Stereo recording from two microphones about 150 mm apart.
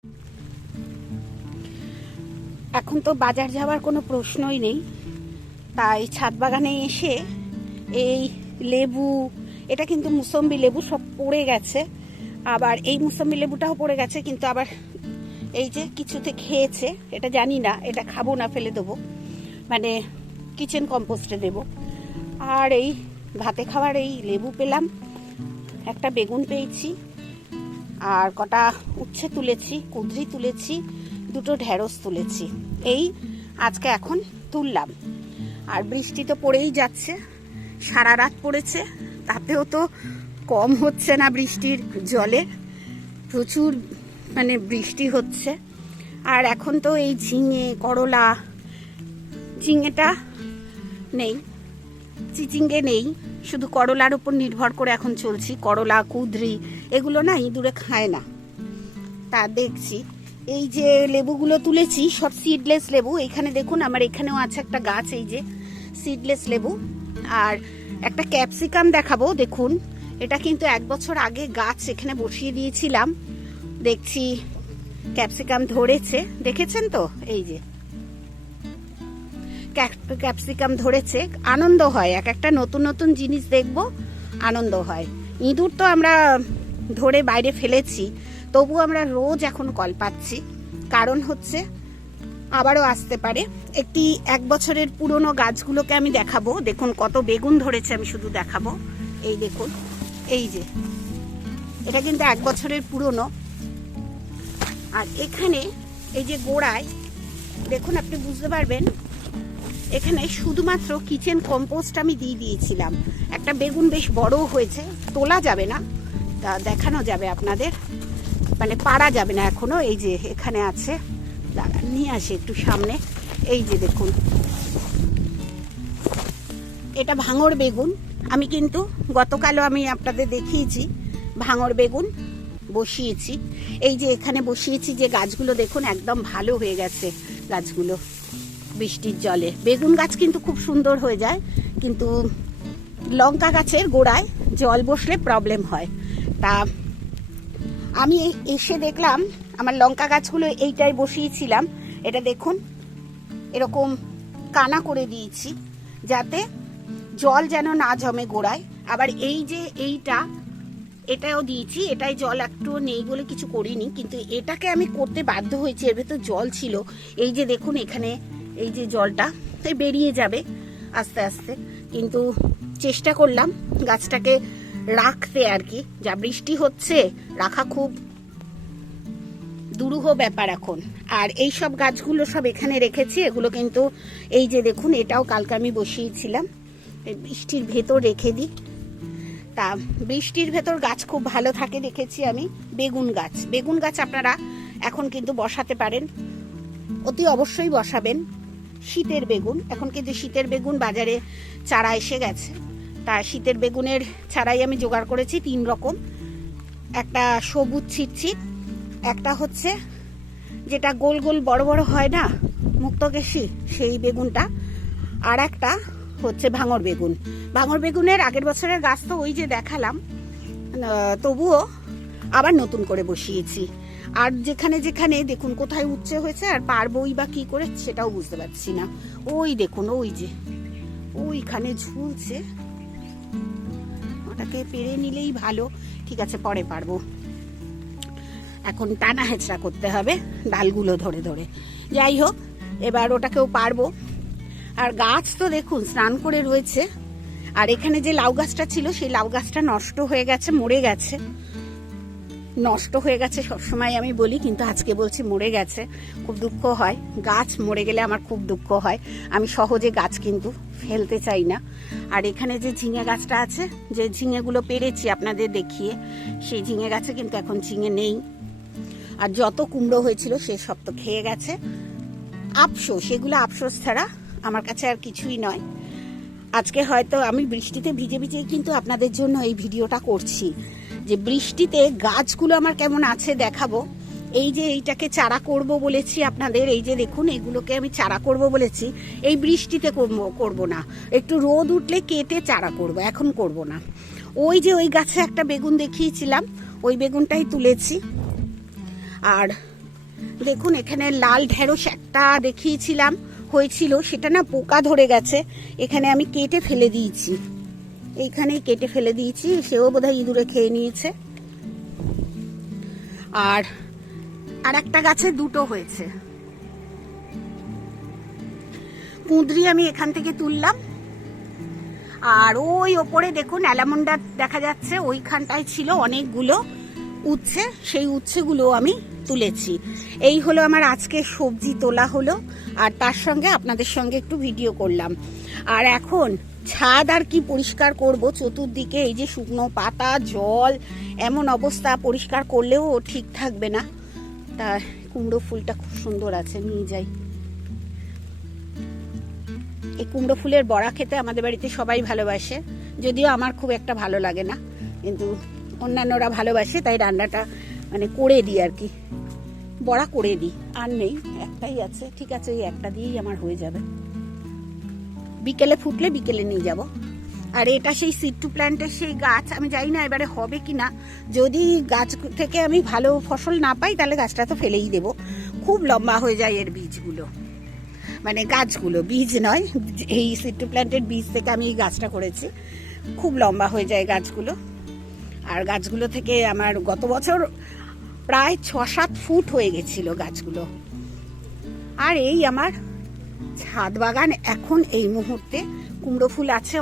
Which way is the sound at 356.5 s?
15° right (ahead or behind).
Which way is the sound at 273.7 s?
10° left (ahead or behind).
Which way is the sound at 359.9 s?
20° right (ahead or behind).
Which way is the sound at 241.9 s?
40° left (ahead or behind).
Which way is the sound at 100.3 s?
5° left (ahead or behind).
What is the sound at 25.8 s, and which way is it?
A woman's voice, 10° right (ahead or behind).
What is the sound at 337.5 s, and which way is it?
Speech, 30° right (ahead or behind).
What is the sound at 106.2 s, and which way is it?
Speech, centre (ahead or behind).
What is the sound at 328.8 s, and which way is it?
A woman's voice, 15° right (ahead or behind).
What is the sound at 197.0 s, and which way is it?
Speech, 25° right (ahead or behind).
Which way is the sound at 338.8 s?
15° right (ahead or behind).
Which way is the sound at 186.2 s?
15° right (ahead or behind).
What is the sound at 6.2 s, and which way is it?
A woman's voice, 15° right (ahead or behind).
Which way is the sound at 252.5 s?
30° right (ahead or behind).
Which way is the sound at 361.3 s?
25° right (ahead or behind).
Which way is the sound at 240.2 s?
25° right (ahead or behind).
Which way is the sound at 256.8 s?
15° left (ahead or behind).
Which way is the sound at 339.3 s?
25° left (ahead or behind).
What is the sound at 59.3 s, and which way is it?
Speech, 25° left (ahead or behind).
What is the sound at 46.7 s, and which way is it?
Speech, 10° left (ahead or behind).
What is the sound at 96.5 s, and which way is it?
Speech, 10° left (ahead or behind).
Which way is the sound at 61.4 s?
25° left (ahead or behind).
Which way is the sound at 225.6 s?
25° left (ahead or behind).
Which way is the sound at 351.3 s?
5° left (ahead or behind).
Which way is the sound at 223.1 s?
5° left (ahead or behind).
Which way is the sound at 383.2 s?
15° right (ahead or behind).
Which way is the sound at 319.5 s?
20° right (ahead or behind).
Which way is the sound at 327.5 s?
5° right (ahead or behind).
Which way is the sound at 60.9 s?
10° left (ahead or behind).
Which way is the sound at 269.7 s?
25° right (ahead or behind).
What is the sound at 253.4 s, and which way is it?
Speech, 10° left (ahead or behind).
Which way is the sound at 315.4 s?
10° right (ahead or behind).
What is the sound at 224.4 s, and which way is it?
Speech, 20° left (ahead or behind).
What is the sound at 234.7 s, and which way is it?
Speech, 55° left (ahead or behind).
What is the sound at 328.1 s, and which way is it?
Speech, 30° right (ahead or behind).